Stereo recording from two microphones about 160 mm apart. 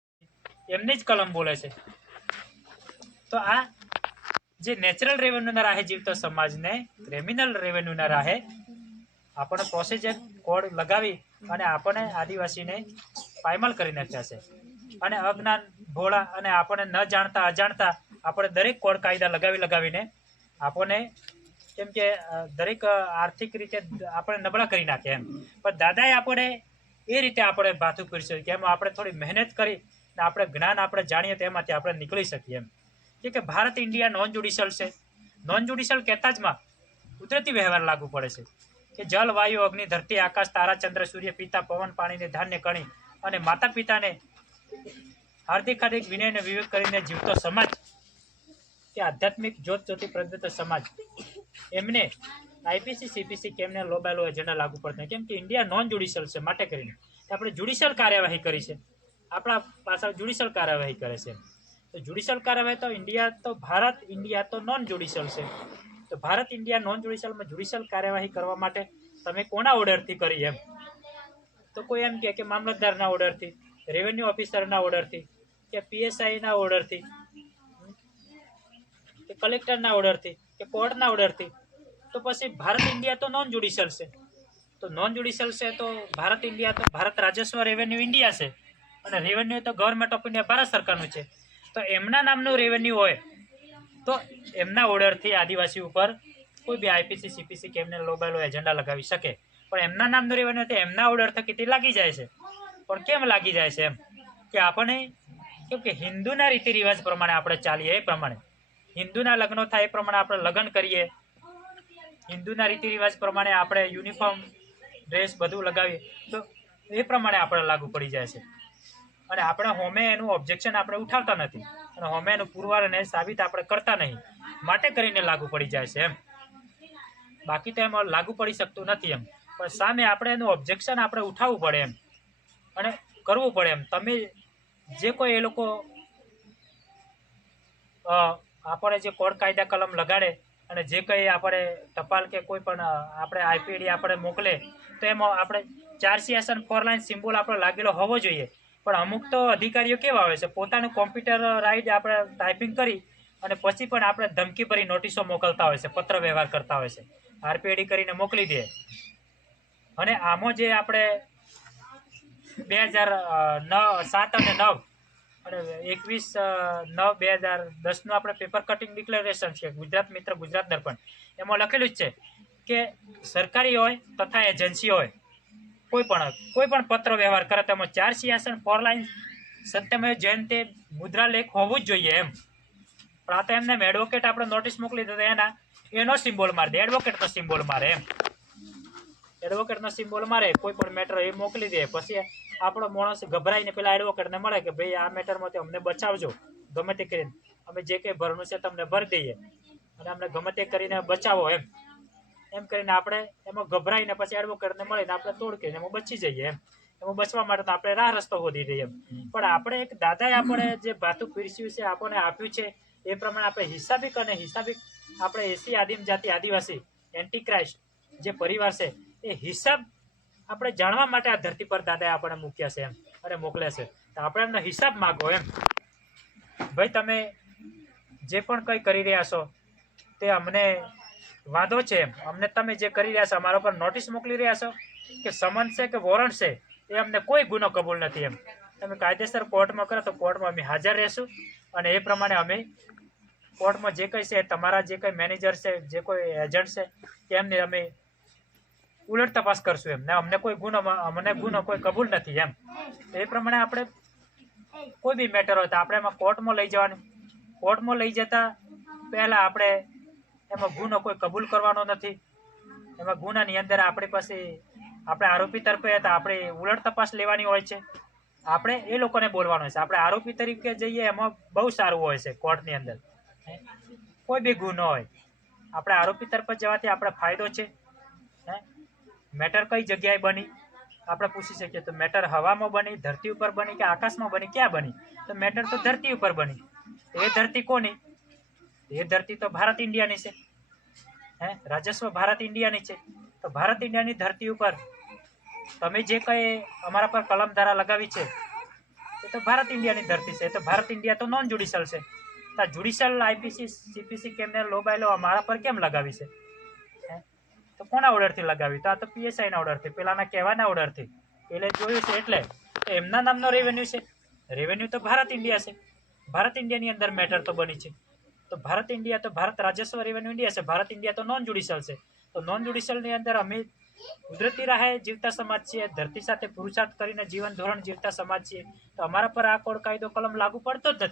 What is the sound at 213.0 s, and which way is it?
Speech, 15° left (ahead or behind).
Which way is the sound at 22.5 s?
10° left (ahead or behind).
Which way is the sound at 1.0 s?
5° left (ahead or behind).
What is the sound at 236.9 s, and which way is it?
Speech, 15° left (ahead or behind).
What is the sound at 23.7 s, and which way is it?
Speech, 5° left (ahead or behind).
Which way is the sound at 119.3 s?
15° left (ahead or behind).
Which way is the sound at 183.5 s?
20° left (ahead or behind).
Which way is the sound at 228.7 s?
20° left (ahead or behind).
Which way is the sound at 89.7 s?
10° left (ahead or behind).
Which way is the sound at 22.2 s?
5° right (ahead or behind).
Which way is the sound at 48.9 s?
10° left (ahead or behind).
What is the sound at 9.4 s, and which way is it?
A man's voice, 10° left (ahead or behind).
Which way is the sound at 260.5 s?
10° left (ahead or behind).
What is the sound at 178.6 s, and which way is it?
Speech, 5° left (ahead or behind).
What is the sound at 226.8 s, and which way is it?
Speech, 20° left (ahead or behind).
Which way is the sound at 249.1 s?
10° left (ahead or behind).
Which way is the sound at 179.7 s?
15° left (ahead or behind).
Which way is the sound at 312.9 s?
15° left (ahead or behind).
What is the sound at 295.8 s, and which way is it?
A man's voice, 10° left (ahead or behind).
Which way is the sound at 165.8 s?
15° left (ahead or behind).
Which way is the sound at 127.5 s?
15° left (ahead or behind).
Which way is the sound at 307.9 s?
15° left (ahead or behind).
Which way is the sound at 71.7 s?
15° left (ahead or behind).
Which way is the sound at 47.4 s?
15° left (ahead or behind).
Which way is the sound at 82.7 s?
Centre (ahead or behind).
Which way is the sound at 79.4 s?
20° left (ahead or behind).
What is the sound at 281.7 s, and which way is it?
A man's voice, 10° left (ahead or behind).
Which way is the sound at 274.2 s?
10° left (ahead or behind).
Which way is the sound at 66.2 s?
15° left (ahead or behind).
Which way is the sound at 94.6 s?
15° left (ahead or behind).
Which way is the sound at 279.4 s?
10° left (ahead or behind).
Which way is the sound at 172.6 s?
15° left (ahead or behind).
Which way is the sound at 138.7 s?
15° left (ahead or behind).